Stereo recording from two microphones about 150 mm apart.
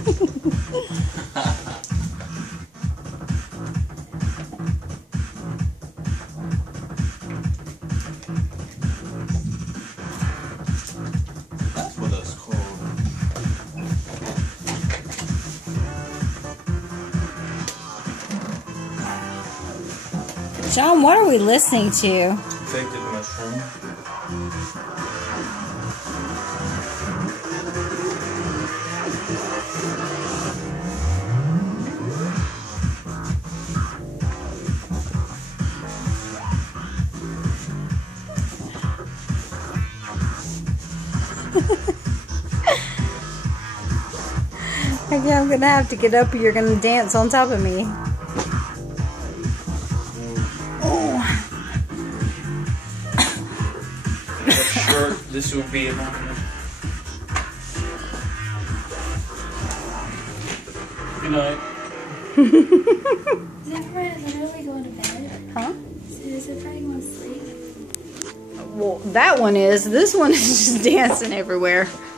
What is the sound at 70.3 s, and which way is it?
A woman's voice, 10° right (ahead or behind).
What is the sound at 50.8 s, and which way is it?
Music, 10° left (ahead or behind).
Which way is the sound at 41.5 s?
30° left (ahead or behind).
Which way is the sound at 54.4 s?
15° left (ahead or behind).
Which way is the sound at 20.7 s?
40° left (ahead or behind).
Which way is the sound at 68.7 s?
Centre (ahead or behind).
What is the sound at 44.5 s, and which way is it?
A woman's voice, 15° left (ahead or behind).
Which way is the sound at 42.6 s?
5° left (ahead or behind).